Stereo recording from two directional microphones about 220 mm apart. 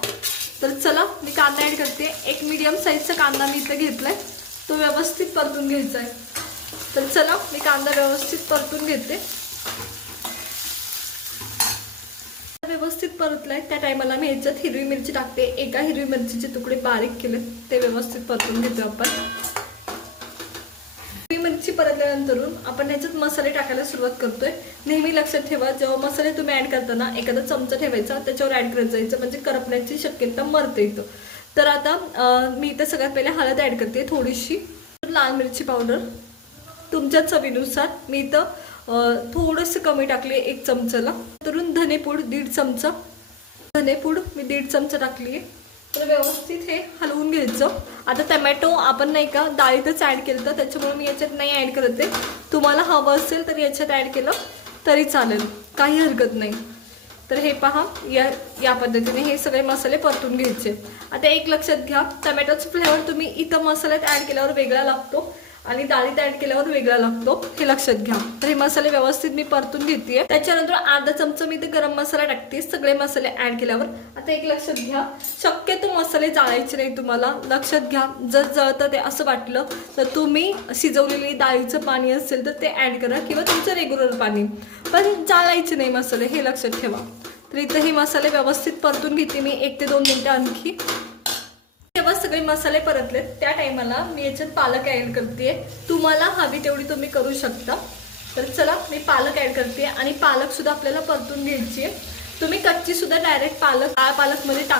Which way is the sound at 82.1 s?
50° left (ahead or behind).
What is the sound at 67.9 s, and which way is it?
A woman's voice, 50° left (ahead or behind).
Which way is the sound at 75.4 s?
50° left (ahead or behind).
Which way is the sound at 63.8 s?
50° left (ahead or behind).